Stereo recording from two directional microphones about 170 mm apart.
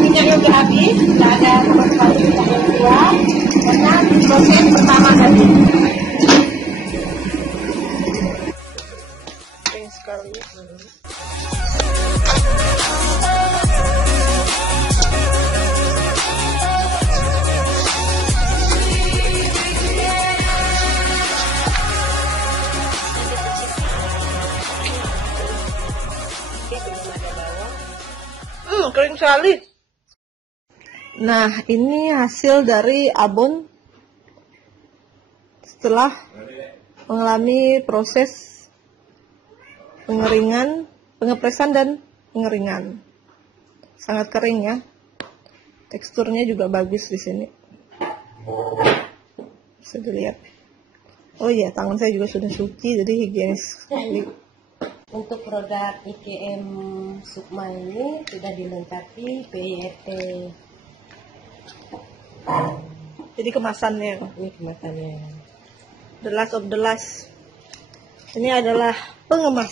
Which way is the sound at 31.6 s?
20° right (ahead or behind).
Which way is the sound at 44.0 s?
15° right (ahead or behind).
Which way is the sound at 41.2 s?
5° right (ahead or behind).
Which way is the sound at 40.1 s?
15° right (ahead or behind).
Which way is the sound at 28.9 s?
5° right (ahead or behind).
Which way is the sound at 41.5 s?
10° right (ahead or behind).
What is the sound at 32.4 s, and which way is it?
Speech, 15° right (ahead or behind).